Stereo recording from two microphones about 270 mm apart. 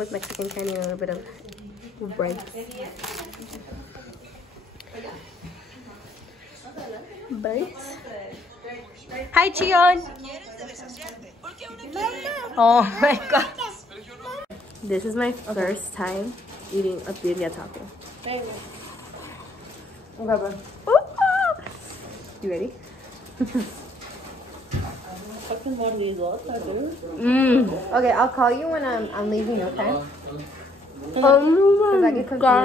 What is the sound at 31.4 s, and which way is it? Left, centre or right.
A woman's voice, centre.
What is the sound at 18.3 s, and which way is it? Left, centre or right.
Speech, right.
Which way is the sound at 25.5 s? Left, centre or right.
Right.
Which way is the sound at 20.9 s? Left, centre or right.
Centre.